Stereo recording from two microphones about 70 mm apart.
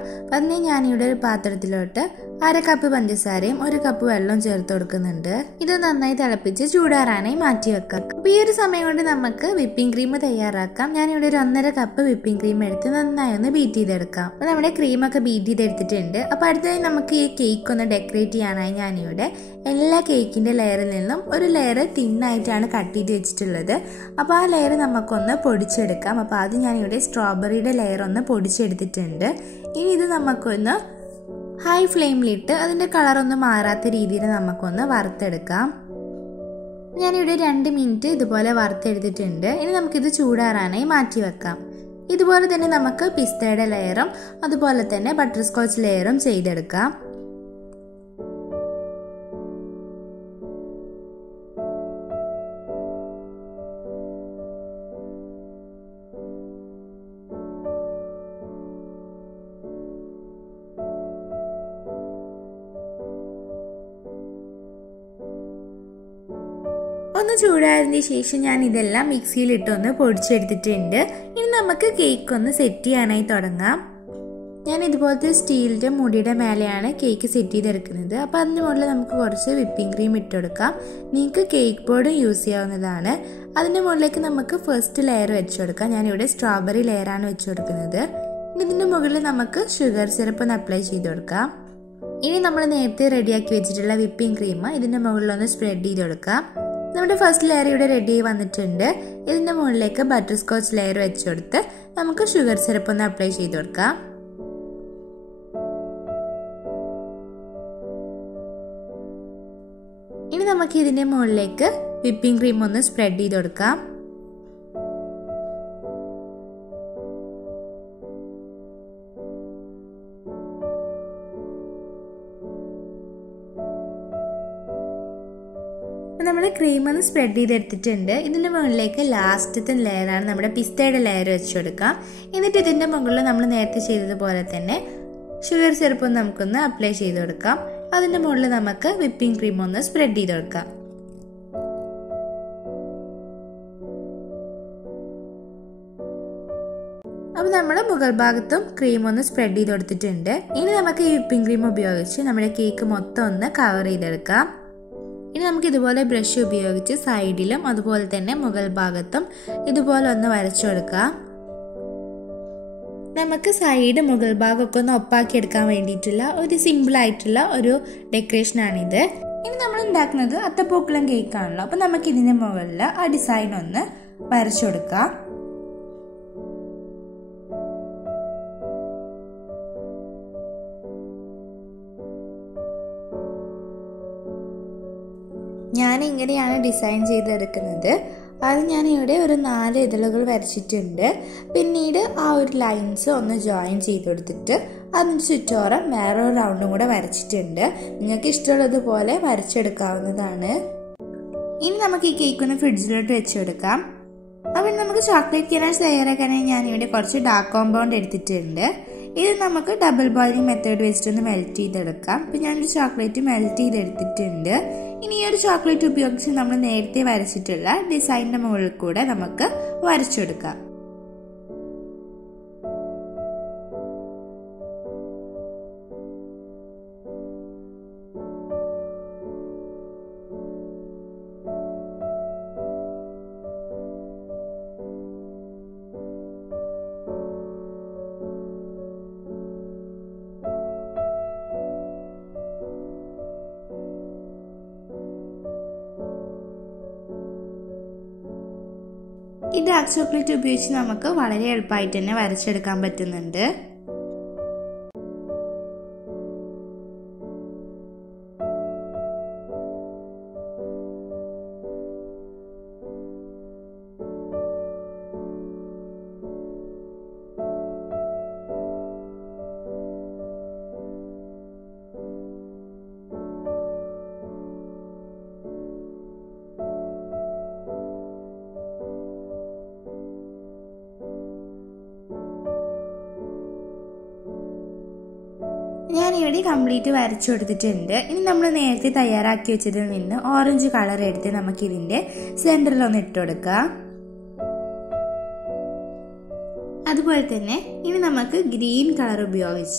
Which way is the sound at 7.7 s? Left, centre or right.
Left.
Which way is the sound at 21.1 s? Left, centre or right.
Left.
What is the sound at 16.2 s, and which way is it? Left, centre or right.
A woman's voice, left.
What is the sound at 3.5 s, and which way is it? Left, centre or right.
A woman's voice, left.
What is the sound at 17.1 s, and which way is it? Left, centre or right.
A woman's voice, left.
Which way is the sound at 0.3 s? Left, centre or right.
Left.